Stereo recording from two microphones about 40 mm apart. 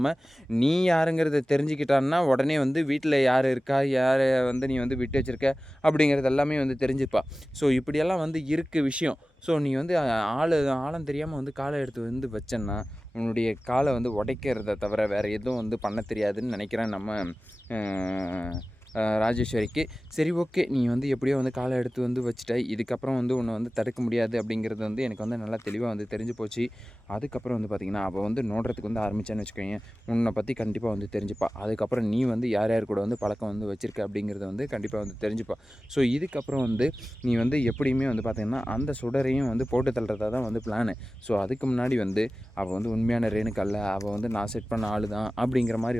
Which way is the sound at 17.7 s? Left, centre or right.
Left.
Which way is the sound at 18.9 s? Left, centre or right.
Left.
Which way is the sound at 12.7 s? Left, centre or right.
Left.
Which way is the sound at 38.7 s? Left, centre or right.
Left.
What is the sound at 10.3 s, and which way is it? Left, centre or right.
Speech, centre.